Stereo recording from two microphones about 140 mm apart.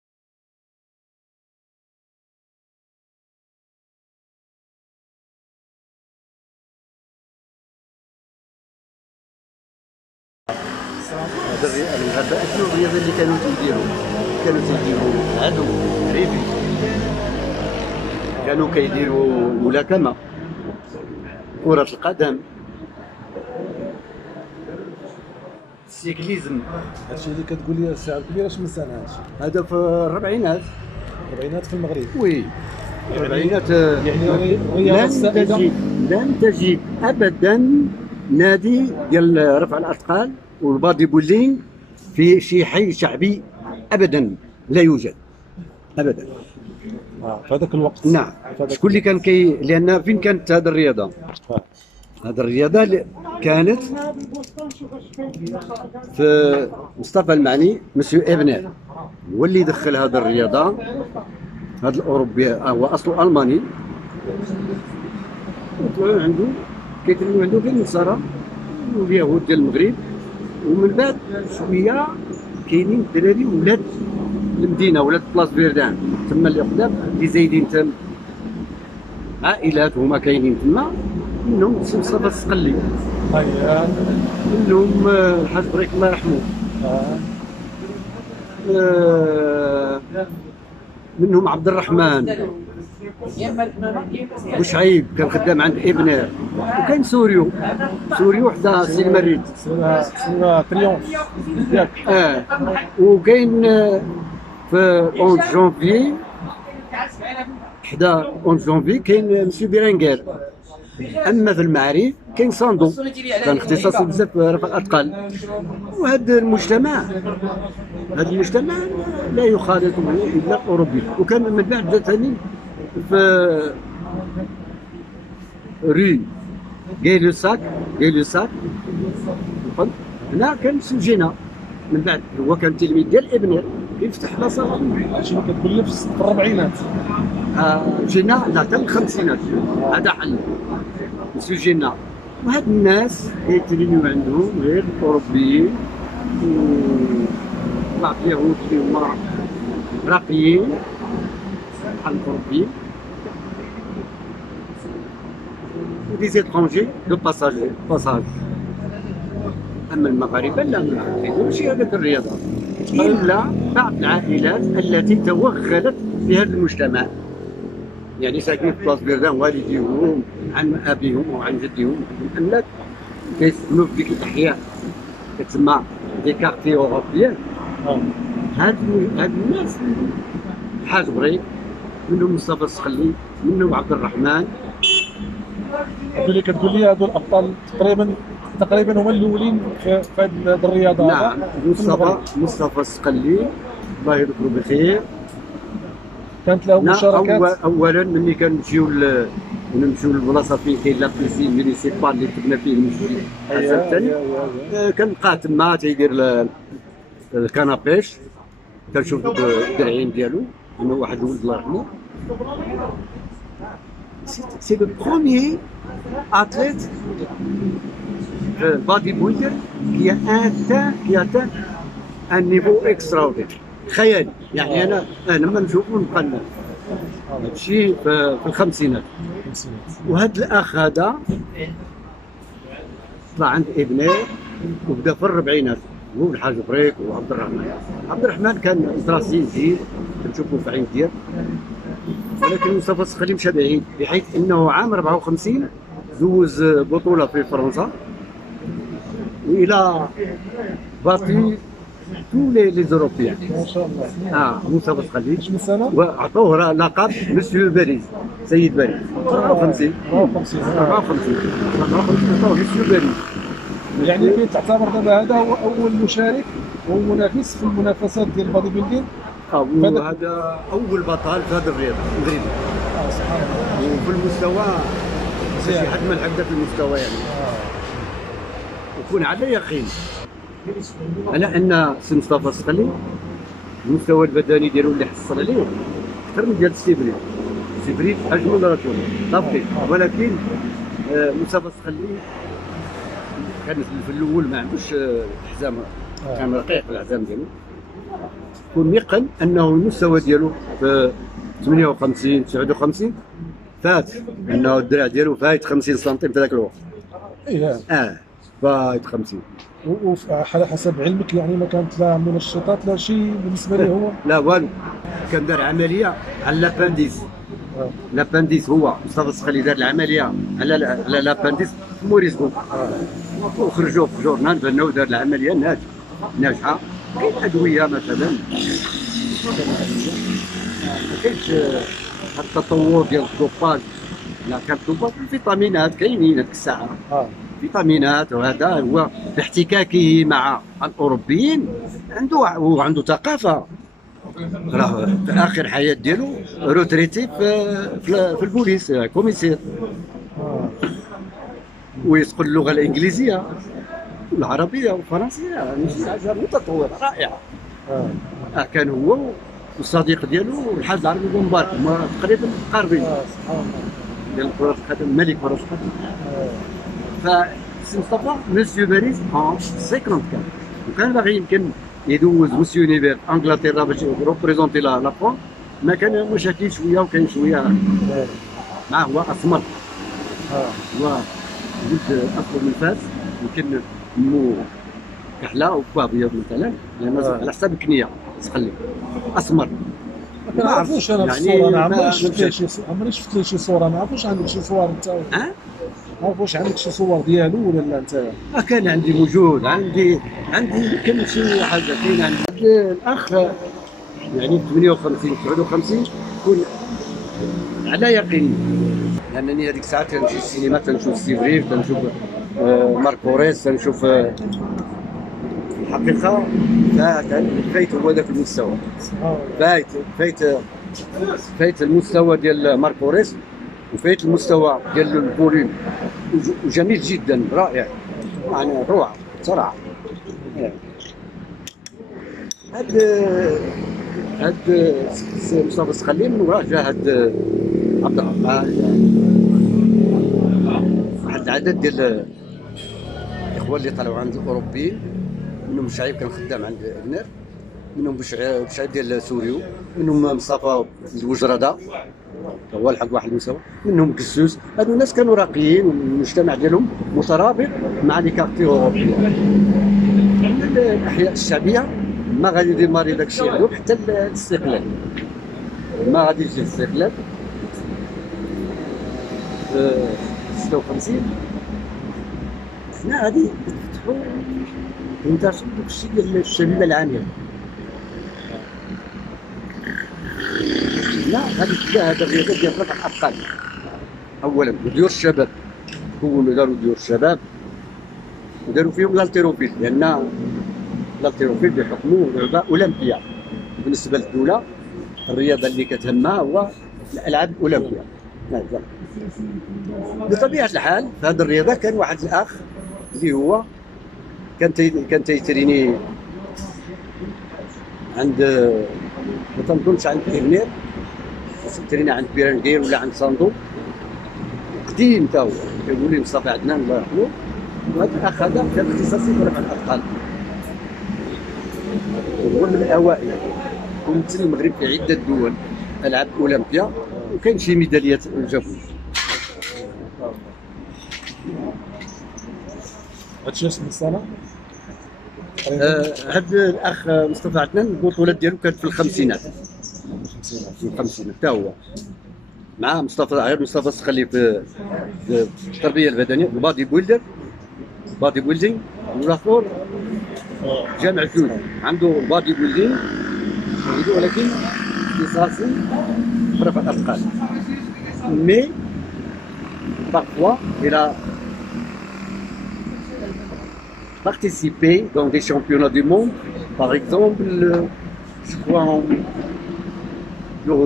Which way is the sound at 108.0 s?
10° right (ahead or behind).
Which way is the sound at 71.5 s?
15° right (ahead or behind).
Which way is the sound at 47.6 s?
45° right (ahead or behind).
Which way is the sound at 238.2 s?
20° right (ahead or behind).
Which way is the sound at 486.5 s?
10° right (ahead or behind).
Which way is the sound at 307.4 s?
40° right (ahead or behind).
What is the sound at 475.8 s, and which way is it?
Speech, 70° right (ahead or behind).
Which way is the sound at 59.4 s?
20° right (ahead or behind).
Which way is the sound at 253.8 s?
25° right (ahead or behind).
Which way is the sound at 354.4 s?
5° right (ahead or behind).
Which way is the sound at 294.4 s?
10° right (ahead or behind).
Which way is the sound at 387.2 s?
15° right (ahead or behind).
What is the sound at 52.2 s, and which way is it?
A man's voice, 15° right (ahead or behind).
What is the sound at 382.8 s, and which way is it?
A man's voice, 10° right (ahead or behind).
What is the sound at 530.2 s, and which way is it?
Vehicle, 20° right (ahead or behind).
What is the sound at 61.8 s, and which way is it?
A man's voice, 20° right (ahead or behind).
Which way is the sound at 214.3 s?
20° right (ahead or behind).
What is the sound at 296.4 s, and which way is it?
Speech, 10° right (ahead or behind).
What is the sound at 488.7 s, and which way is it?
A man's voice, 15° right (ahead or behind).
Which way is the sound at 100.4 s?
40° right (ahead or behind).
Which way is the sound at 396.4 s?
20° right (ahead or behind).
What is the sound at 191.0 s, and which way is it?
Speech, 15° right (ahead or behind).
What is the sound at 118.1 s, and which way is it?
Speech, 20° right (ahead or behind).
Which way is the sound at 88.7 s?
15° right (ahead or behind).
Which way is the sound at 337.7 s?
10° right (ahead or behind).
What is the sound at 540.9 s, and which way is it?
A man's voice, 15° right (ahead or behind).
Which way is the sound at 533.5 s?
30° right (ahead or behind).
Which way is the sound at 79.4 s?
10° right (ahead or behind).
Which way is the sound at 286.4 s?
15° right (ahead or behind).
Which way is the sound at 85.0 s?
15° right (ahead or behind).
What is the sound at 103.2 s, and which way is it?
Speech, centre (ahead or behind).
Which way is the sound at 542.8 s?
10° right (ahead or behind).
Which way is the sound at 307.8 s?
15° right (ahead or behind).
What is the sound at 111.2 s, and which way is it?
Speech, 20° right (ahead or behind).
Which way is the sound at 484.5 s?
10° right (ahead or behind).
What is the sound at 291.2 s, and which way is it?
Speech, 15° right (ahead or behind).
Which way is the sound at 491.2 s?
15° right (ahead or behind).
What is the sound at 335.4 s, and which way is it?
Speech, 10° right (ahead or behind).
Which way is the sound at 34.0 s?
25° right (ahead or behind).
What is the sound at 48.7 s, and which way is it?
A man's voice, 10° right (ahead or behind).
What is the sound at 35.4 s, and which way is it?
A man's voice, 15° right (ahead or behind).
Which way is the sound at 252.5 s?
15° right (ahead or behind).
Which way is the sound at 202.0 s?
10° right (ahead or behind).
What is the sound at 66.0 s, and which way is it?
Speech, 20° right (ahead or behind).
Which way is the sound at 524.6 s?
20° right (ahead or behind).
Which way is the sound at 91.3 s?
15° right (ahead or behind).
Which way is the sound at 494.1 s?
15° right (ahead or behind).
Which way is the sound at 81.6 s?
15° right (ahead or behind).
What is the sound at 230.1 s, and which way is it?
A man's voice, 20° right (ahead or behind).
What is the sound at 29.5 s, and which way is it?
A man's voice, 20° right (ahead or behind).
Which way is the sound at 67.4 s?
15° right (ahead or behind).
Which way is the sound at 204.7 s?
20° right (ahead or behind).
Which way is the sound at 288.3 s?
10° right (ahead or behind).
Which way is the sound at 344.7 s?
10° right (ahead or behind).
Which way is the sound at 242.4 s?
20° right (ahead or behind).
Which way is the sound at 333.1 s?
10° right (ahead or behind).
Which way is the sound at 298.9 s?
15° right (ahead or behind).